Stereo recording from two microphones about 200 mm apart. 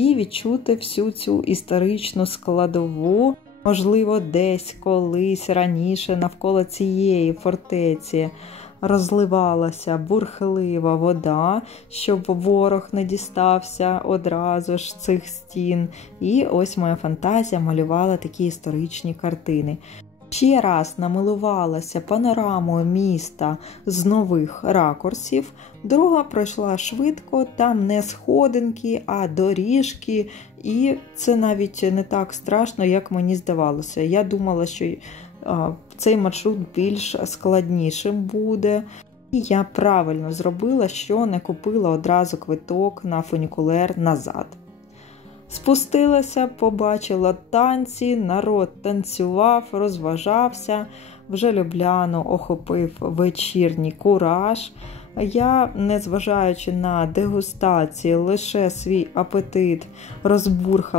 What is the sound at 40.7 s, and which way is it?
Speech, 35° left (ahead or behind).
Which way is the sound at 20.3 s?
35° left (ahead or behind).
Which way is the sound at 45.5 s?
35° left (ahead or behind).